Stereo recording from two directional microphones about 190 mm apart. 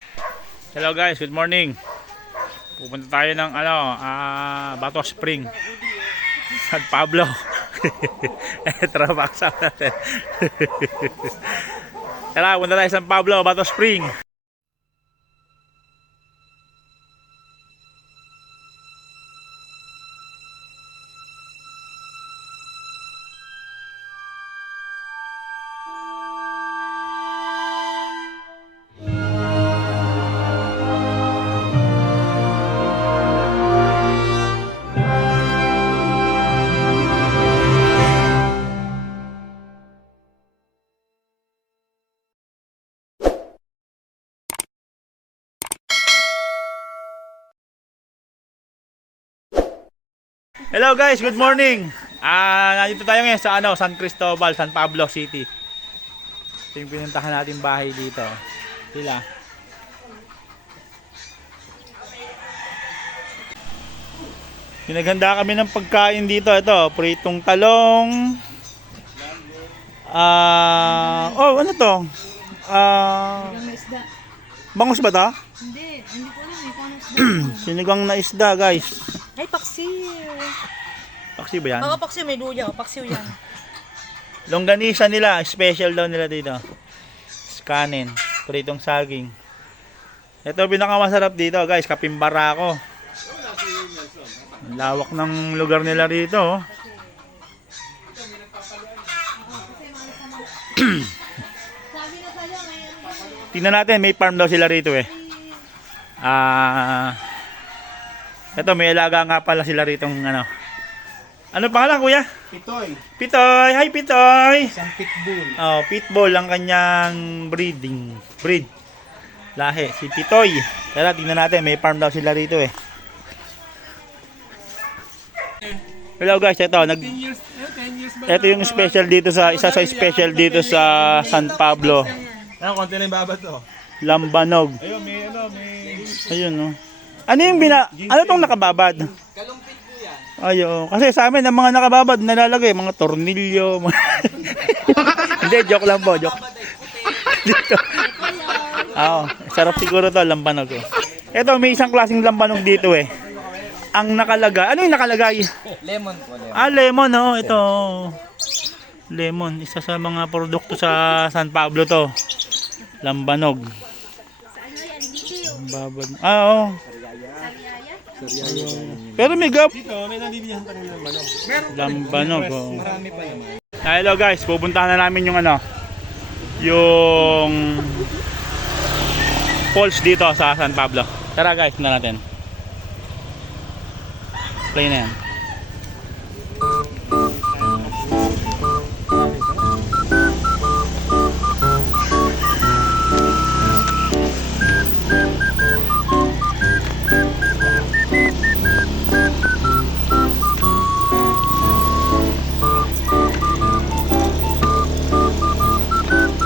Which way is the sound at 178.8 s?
30° right (ahead or behind).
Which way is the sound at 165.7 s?
Centre (ahead or behind).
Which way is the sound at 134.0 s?
10° right (ahead or behind).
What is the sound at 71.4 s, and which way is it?
Speech, 10° right (ahead or behind).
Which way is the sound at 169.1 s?
Centre (ahead or behind).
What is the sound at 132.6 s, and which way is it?
A man's voice, 10° left (ahead or behind).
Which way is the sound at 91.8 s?
Centre (ahead or behind).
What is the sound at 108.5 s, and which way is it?
A man's voice, 10° right (ahead or behind).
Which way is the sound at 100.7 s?
Centre (ahead or behind).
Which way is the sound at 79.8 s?
30° left (ahead or behind).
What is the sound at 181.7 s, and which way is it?
Speech, 35° right (ahead or behind).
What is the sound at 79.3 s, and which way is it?
Dog, 10° left (ahead or behind).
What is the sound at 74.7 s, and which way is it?
Speech, 15° right (ahead or behind).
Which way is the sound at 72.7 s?
15° right (ahead or behind).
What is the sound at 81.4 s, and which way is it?
Speech, 5° right (ahead or behind).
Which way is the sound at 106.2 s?
5° right (ahead or behind).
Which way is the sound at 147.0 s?
Centre (ahead or behind).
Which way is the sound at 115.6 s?
Centre (ahead or behind).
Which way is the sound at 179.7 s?
Centre (ahead or behind).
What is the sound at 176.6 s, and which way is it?
Speech, 10° right (ahead or behind).